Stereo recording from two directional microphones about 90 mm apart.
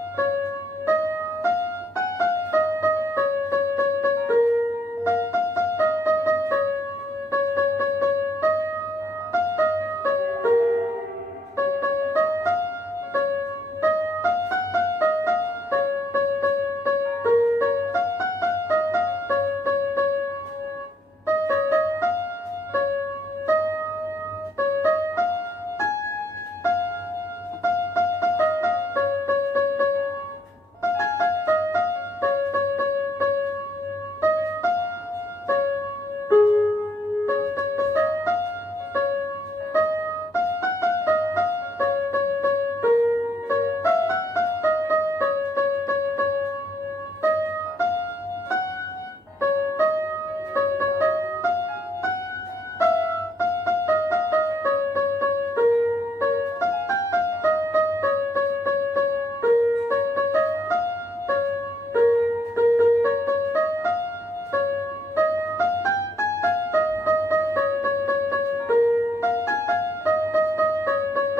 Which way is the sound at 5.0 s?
30° right (ahead or behind).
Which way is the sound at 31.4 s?
25° right (ahead or behind).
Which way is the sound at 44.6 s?
30° right (ahead or behind).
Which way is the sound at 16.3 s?
35° left (ahead or behind).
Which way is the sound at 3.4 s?
35° left (ahead or behind).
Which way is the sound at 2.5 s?
30° right (ahead or behind).